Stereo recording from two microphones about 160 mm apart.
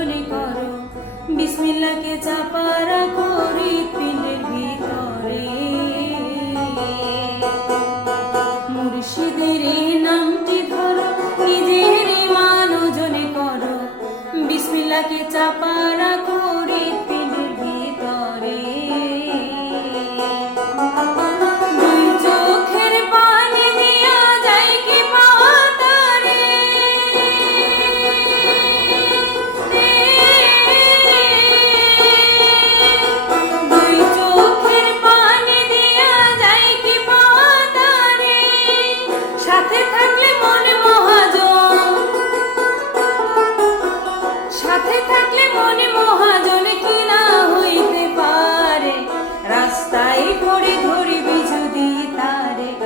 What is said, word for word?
করো বিসমিল্লাহকে চাপা রাখো হৃৎপিণ্ডের ভিতরে, মুর্শিদের নামটি ধরো নিজের ইমান ওজনে করো বিসমিল্লাহকে চাপা রাখো হৃৎপিণ্ডের ভিতরে। দুই চোখের পানি দিয়া যায় কি পাতারে, দুই চোখের পানি দিয়া যায় কি পাতারে, সাথে থাকলে মনে মহাজন, সাথে থাকলে মনে মহাজন কি না হইতে পারে, রাস্তায় ঘড়ি ধরিবি যদি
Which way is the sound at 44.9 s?
15° left (ahead or behind).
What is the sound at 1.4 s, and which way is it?
Music, 15° left (ahead or behind).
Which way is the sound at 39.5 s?
15° left (ahead or behind).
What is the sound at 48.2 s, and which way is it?
Music, 20° left (ahead or behind).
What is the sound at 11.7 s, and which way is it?
Music, 20° left (ahead or behind).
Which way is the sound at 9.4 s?
20° left (ahead or behind).